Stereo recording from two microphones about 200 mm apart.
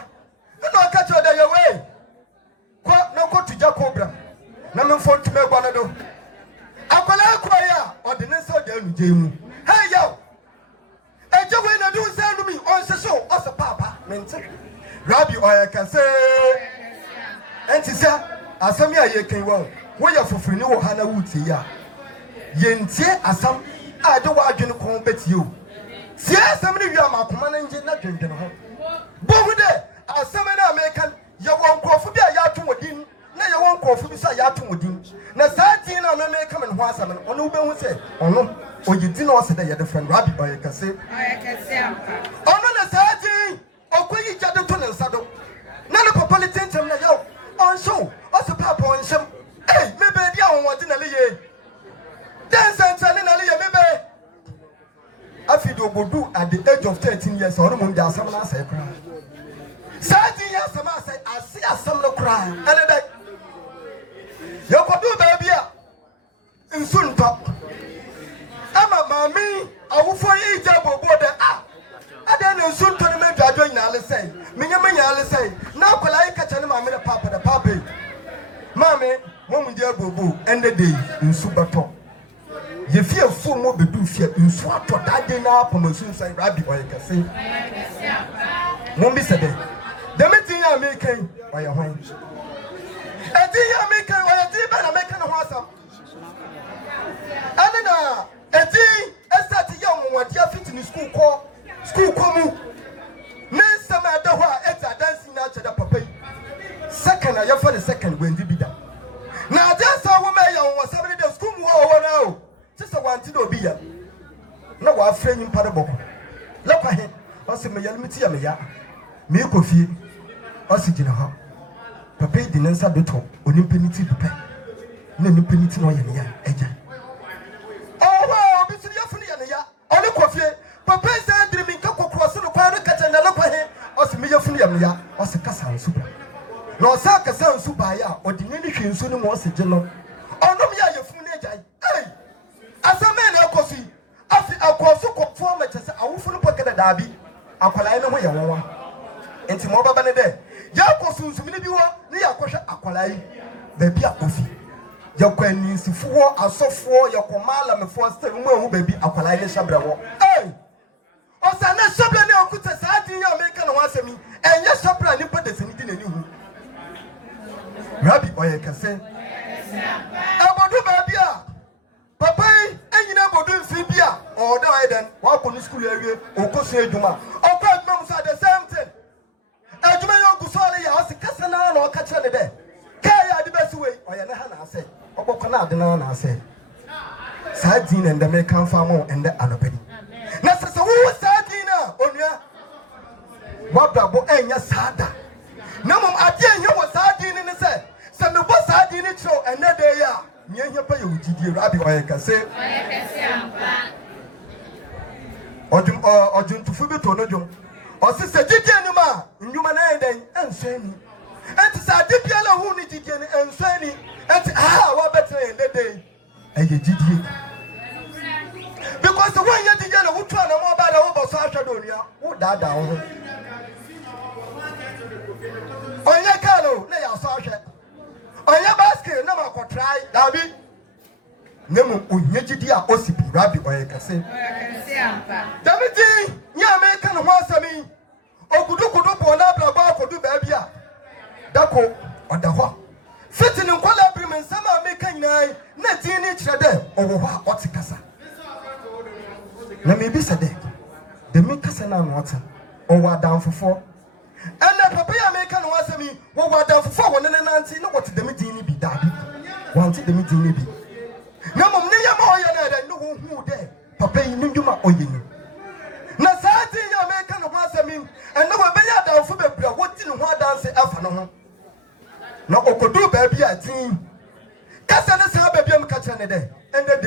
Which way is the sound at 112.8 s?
45° left (ahead or behind).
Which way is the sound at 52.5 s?
45° left (ahead or behind).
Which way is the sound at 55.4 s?
45° left (ahead or behind).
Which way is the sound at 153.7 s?
45° left (ahead or behind).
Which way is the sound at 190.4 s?
45° left (ahead or behind).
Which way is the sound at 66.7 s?
45° left (ahead or behind).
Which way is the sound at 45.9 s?
45° left (ahead or behind).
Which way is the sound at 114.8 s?
45° left (ahead or behind).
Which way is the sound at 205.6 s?
45° left (ahead or behind).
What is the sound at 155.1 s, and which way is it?
Speech, 45° left (ahead or behind).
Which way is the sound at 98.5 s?
45° left (ahead or behind).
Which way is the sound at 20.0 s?
45° left (ahead or behind).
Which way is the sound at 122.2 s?
45° left (ahead or behind).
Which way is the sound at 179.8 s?
45° left (ahead or behind).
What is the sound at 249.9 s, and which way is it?
Music, 45° left (ahead or behind).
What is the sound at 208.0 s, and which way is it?
A man's voice, 45° left (ahead or behind).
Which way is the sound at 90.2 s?
45° left (ahead or behind).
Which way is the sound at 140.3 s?
45° left (ahead or behind).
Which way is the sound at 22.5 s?
45° left (ahead or behind).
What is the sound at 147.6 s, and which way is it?
Speech, 45° left (ahead or behind).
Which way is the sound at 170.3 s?
45° left (ahead or behind).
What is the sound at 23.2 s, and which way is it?
Speech, 45° left (ahead or behind).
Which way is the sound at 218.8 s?
45° left (ahead or behind).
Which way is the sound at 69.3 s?
45° left (ahead or behind).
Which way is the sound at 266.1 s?
45° left (ahead or behind).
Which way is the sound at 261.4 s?
45° left (ahead or behind).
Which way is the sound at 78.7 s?
45° left (ahead or behind).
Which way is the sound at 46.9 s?
45° left (ahead or behind).